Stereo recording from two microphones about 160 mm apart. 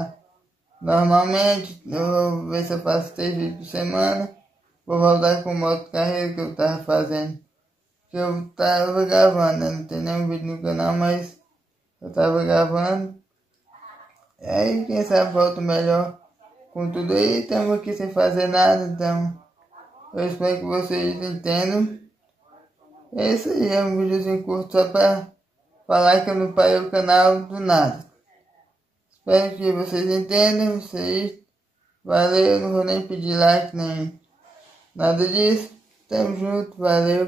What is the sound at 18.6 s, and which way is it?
Speech, 5° right (ahead or behind).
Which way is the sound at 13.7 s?
45° right (ahead or behind).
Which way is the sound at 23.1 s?
5° right (ahead or behind).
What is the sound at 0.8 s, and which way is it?
Speech, 10° right (ahead or behind).